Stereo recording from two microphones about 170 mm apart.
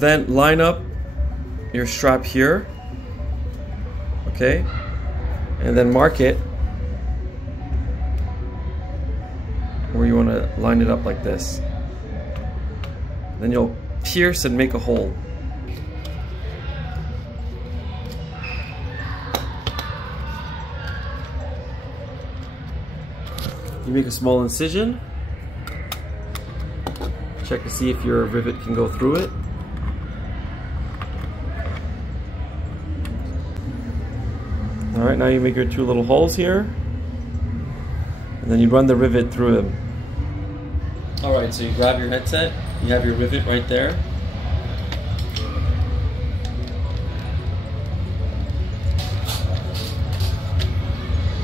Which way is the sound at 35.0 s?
15° right (ahead or behind).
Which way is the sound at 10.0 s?
5° right (ahead or behind).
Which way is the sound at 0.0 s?
Centre (ahead or behind).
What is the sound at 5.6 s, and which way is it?
Speech, 5° left (ahead or behind).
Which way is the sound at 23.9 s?
20° left (ahead or behind).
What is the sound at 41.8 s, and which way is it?
Speech, 35° left (ahead or behind).